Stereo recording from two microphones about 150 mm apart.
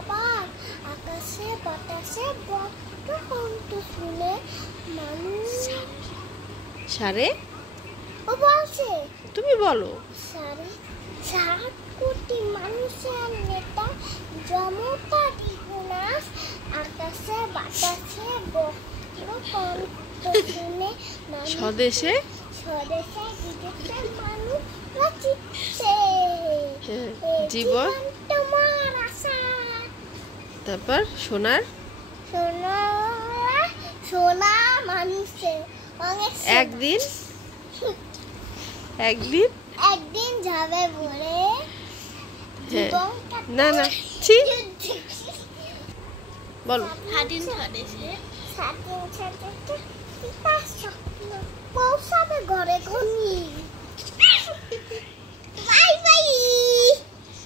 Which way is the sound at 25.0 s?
40° right (ahead or behind).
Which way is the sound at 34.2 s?
15° right (ahead or behind).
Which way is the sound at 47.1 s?
40° right (ahead or behind).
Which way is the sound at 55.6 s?
50° right (ahead or behind).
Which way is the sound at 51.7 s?
25° right (ahead or behind).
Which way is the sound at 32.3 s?
15° right (ahead or behind).